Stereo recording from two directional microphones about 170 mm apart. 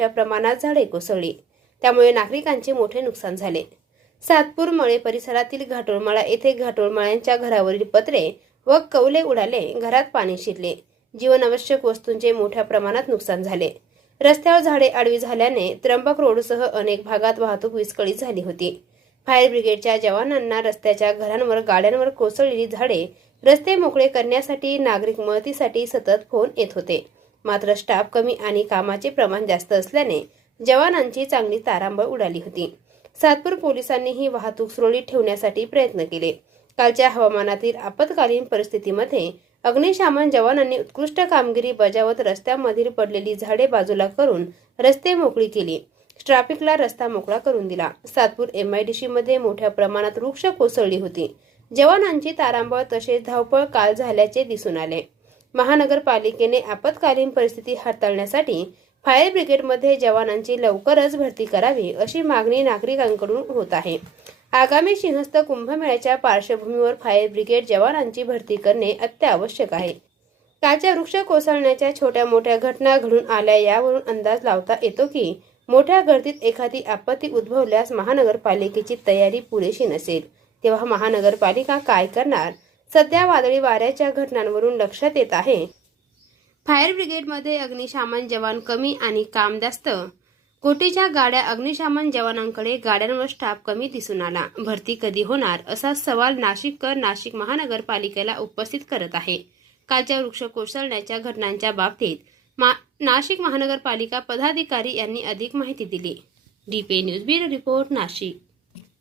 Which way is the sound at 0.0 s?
15° right (ahead or behind).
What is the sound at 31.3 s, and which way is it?
A woman's voice, 20° right (ahead or behind).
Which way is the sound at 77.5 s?
10° right (ahead or behind).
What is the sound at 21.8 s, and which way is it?
A woman's voice, 10° right (ahead or behind).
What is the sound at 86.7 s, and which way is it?
Speech, 20° right (ahead or behind).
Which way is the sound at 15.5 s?
Centre (ahead or behind).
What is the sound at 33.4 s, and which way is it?
A woman's voice, 15° right (ahead or behind).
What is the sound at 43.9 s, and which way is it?
Speech, 15° right (ahead or behind).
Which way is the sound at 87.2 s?
20° right (ahead or behind).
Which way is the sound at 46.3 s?
15° right (ahead or behind).